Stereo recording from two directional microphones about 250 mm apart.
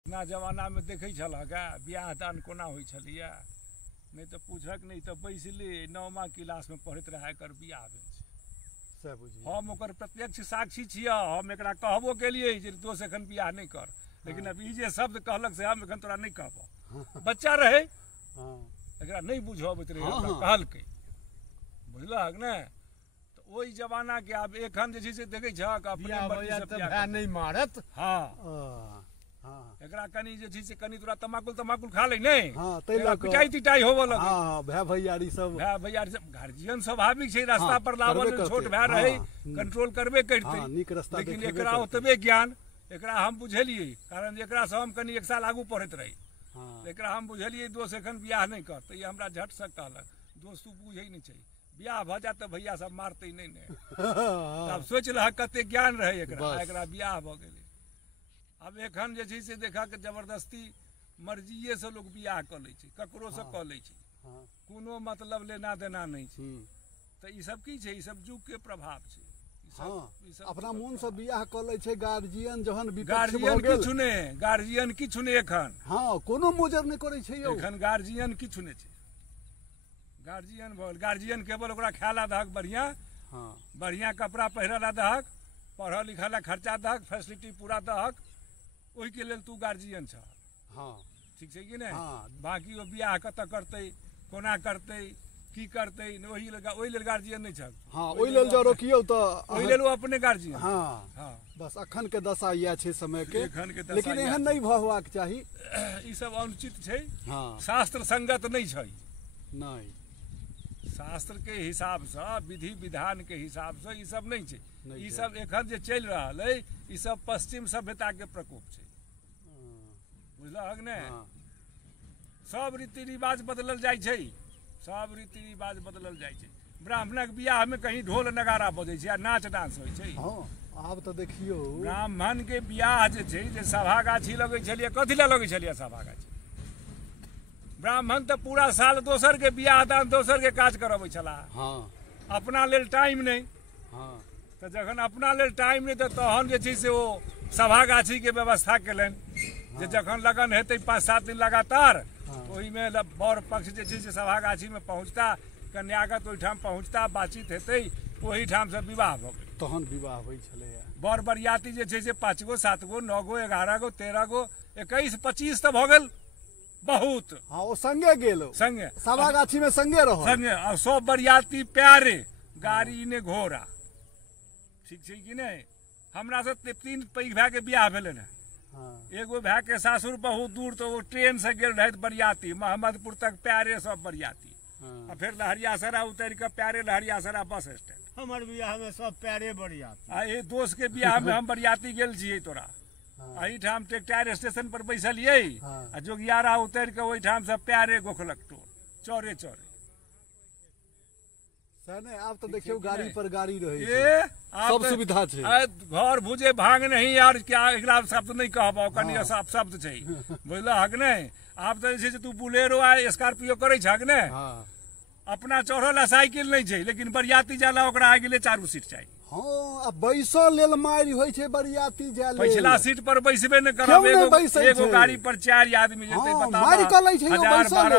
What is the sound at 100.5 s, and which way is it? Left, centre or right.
Speech, centre.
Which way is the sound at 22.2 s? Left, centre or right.
Centre.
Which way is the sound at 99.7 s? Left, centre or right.
Centre.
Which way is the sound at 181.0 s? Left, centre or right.
Centre.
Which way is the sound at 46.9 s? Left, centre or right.
Centre.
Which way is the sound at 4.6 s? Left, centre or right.
Centre.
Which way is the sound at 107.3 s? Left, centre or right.
Centre.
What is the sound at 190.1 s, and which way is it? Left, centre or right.
Speech, centre.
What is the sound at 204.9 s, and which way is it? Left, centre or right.
Speech, centre.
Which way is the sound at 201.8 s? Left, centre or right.
Centre.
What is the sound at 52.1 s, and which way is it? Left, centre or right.
A man's voice, centre.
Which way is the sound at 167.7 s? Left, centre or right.
Centre.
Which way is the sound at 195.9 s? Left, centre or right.
Centre.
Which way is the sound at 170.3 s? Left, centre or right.
Centre.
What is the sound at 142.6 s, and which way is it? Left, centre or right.
Speech, centre.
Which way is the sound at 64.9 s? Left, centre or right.
Centre.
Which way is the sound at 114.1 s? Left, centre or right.
Centre.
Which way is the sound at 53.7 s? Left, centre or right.
Centre.